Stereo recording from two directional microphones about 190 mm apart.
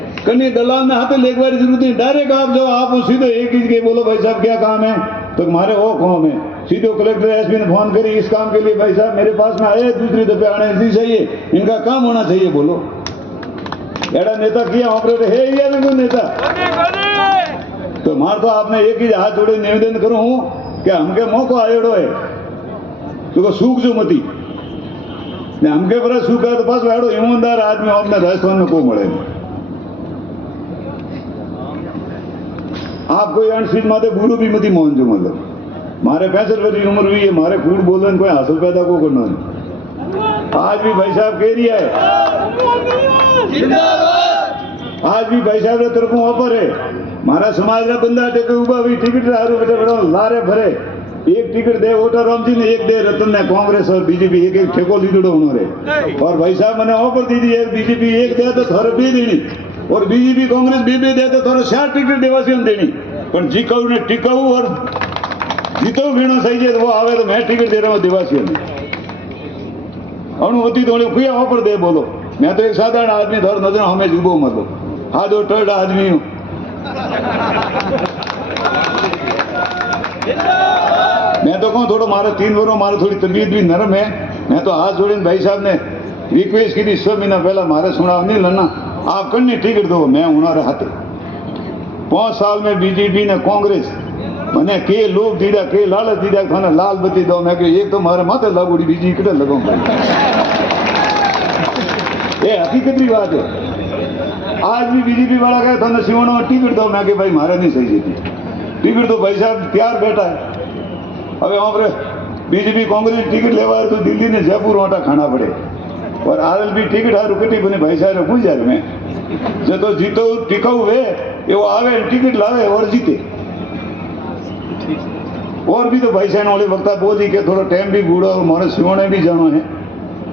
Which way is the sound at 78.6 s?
70° left (ahead or behind).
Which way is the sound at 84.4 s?
30° left (ahead or behind).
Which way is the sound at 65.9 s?
40° left (ahead or behind).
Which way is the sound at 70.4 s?
30° left (ahead or behind).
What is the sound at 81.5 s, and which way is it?
A man's voice, 30° left (ahead or behind).